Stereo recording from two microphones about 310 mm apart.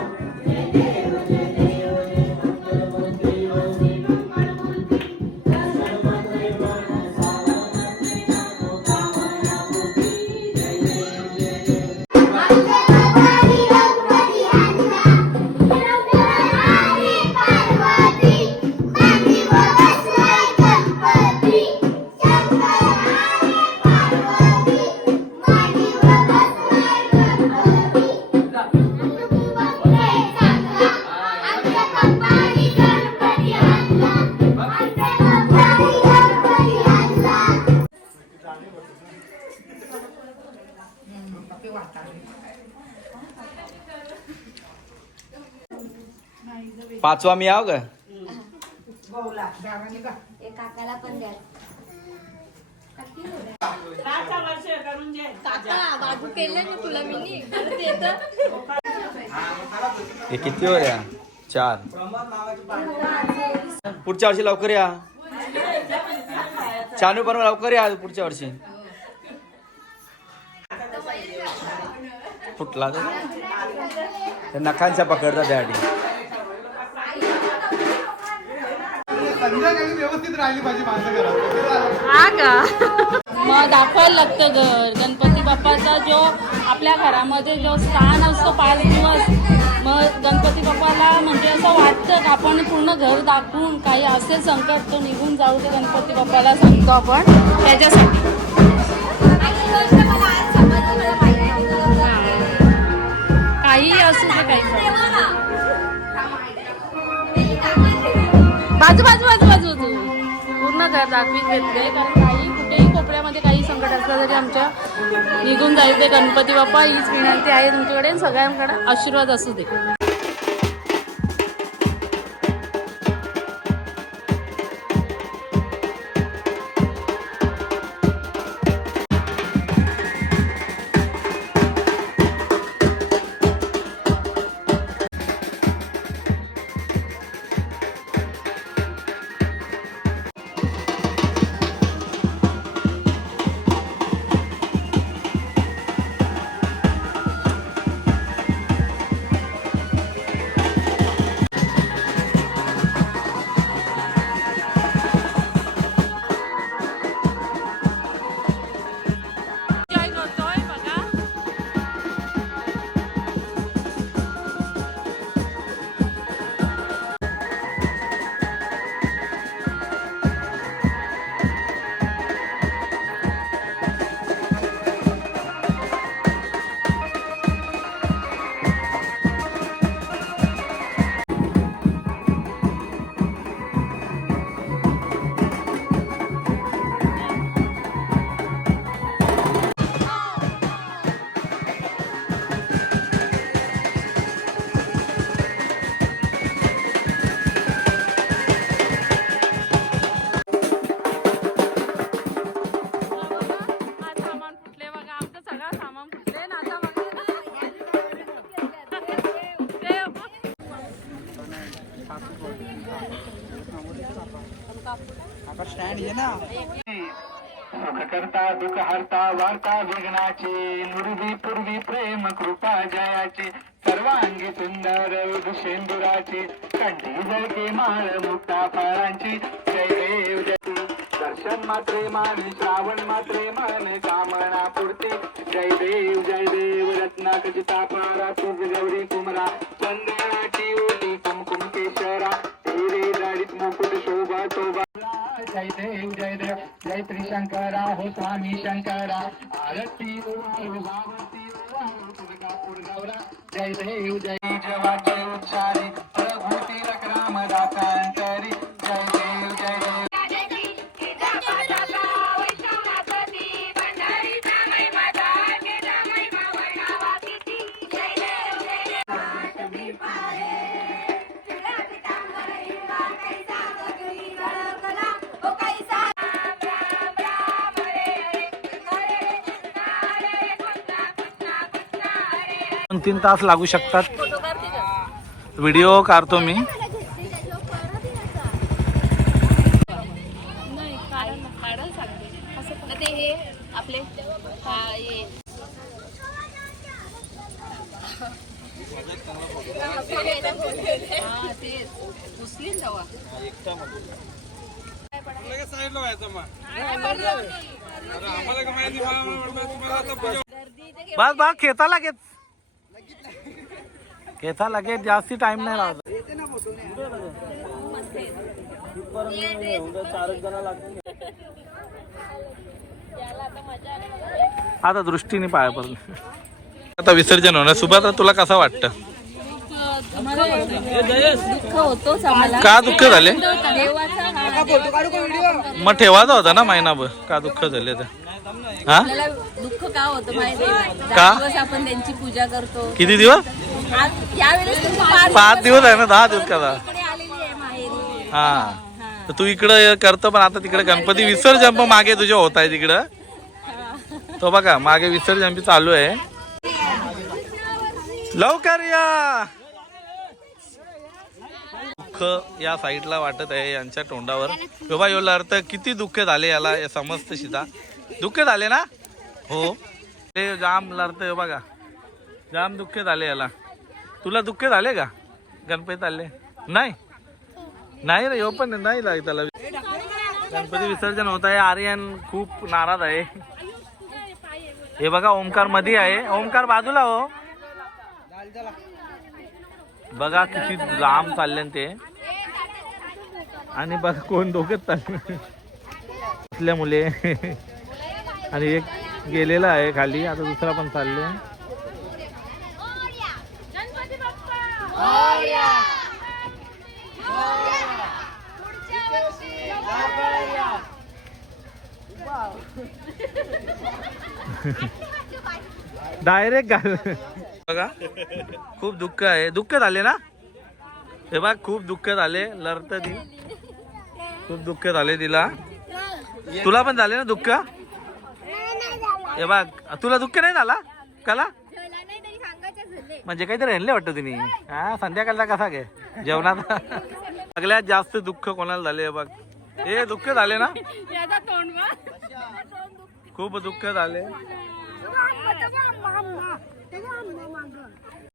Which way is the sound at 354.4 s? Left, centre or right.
Centre.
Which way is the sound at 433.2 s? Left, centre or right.
Centre.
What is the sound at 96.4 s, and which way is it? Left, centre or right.
A woman's voice, centre.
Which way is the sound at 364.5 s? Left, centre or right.
Left.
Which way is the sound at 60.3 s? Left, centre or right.
Centre.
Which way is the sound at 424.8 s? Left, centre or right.
Centre.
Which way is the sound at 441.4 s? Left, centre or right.
Left.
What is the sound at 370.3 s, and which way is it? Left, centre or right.
A man's voice, centre.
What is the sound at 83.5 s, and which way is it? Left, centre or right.
Speech, centre.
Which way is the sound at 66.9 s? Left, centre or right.
Centre.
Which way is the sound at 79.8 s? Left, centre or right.
Centre.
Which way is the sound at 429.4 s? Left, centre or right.
Centre.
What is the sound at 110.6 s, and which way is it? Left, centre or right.
Speech, centre.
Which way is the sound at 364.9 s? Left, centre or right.
Centre.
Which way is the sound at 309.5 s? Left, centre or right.
Centre.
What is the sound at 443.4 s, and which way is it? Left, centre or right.
Speech, centre.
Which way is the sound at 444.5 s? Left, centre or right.
Left.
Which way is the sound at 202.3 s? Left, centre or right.
Centre.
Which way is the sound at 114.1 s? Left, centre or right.
Centre.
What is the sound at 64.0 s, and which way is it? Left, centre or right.
Speech, centre.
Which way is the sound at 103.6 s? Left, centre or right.
Right.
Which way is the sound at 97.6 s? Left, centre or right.
Right.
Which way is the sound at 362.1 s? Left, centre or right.
Centre.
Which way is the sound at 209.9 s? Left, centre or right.
Centre.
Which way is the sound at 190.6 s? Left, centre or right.
Left.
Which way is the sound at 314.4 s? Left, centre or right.
Centre.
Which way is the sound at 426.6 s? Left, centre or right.
Centre.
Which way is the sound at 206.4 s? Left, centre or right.
Centre.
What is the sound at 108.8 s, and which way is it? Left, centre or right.
A woman's voice, centre.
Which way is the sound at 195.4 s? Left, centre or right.
Right.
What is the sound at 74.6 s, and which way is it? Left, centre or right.
A man's voice, centre.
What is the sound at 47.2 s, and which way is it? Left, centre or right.
Speech, centre.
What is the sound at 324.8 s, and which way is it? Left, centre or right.
Speech, centre.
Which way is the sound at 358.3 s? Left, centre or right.
Centre.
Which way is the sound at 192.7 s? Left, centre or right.
Right.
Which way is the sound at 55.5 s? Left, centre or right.
Right.